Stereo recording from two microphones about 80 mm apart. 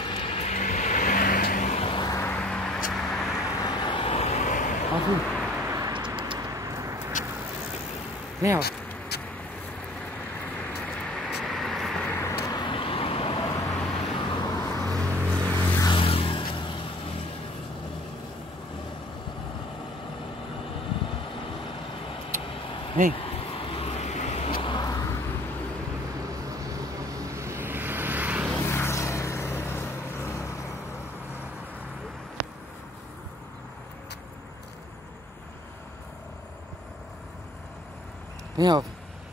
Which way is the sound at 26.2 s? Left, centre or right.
Right.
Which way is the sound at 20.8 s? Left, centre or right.
Left.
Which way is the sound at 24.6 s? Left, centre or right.
Left.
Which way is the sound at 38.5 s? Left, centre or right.
Right.